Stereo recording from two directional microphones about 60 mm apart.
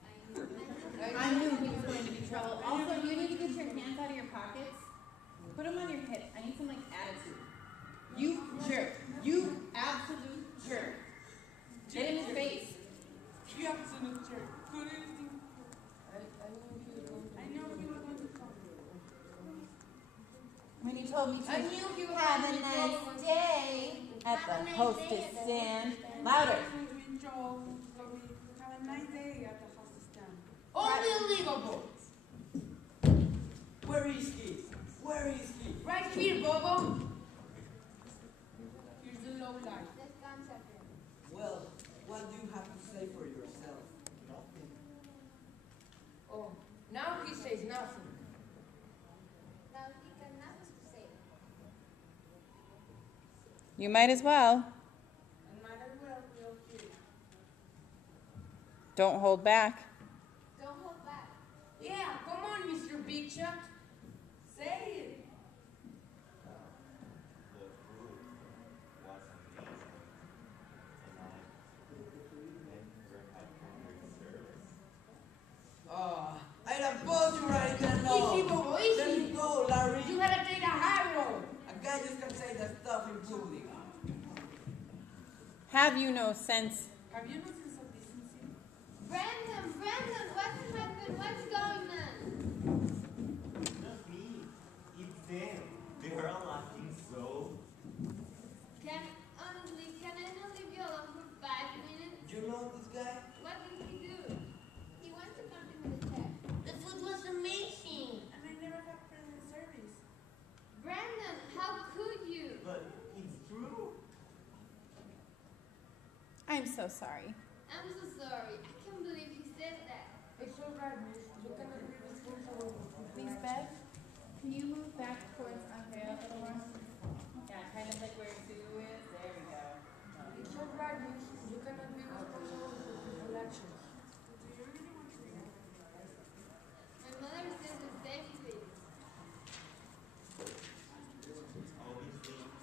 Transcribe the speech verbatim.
I knew he was going to be trouble. Also, you need to get your hands out of your pockets. Put them on your hips. I need some like attitude. You jerk. You absolute jerk. Get in his face. You absolute jerk. What do you think? I know he was going to trouble. When he told me to I knew he have a nice day at the hostess stand. Louder. Have a nice day at the hostess stand. Unbelievable. Where is he? Where is he? Right here, Bobo. Here's the low light. Well, what do you have to say for yourself? Nothing. Oh, now he says nothing. Now he got nothing to say. You might as well. I might as well. We'll see. Don't hold back. Don't hold back. Yeah, come on, Mister Big Shot. Say it. Oh, I don't pose you right now. Easy, Bobo, easy. Let me go, Larry. You gotta take the high road. A guy just can say that stuff in public. Have you no sense? Have you no sense of decency? Brandon, Brandon, what's happened? What's going on? Not me. It's them. They are laughing so. Can honestly, can I not leave you alone for five minutes? Do you know this guy? What did he do? He went to come to me the check. The food was amazing. And I never had friendly service. Brandon, how could you? But it's true. I'm so sorry. I'm so sorry. I can't believe he said that. It's all right, miss. You cannot be responsible. Please, Beth, can you move back towards Andrea a little more? Yeah, kind of like where Sue is. There we go. It's all right, miss. You cannot be responsible for people's actions. Do you really want to do that? My mother says the same thing.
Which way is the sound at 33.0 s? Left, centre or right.
Centre.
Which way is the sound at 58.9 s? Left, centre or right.
Left.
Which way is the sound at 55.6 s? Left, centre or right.
Centre.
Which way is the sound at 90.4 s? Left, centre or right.
Centre.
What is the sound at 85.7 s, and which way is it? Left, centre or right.
A woman's voice, left.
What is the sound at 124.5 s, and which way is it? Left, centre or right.
A woman's voice, centre.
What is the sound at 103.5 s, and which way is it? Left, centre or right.
Clip-clop, centre.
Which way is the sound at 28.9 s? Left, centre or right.
Centre.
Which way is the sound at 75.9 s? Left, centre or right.
Centre.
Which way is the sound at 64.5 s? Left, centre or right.
Centre.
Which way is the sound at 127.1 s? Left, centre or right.
Centre.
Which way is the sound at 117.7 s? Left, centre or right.
Centre.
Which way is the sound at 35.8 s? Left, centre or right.
Centre.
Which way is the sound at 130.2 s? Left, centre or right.
Centre.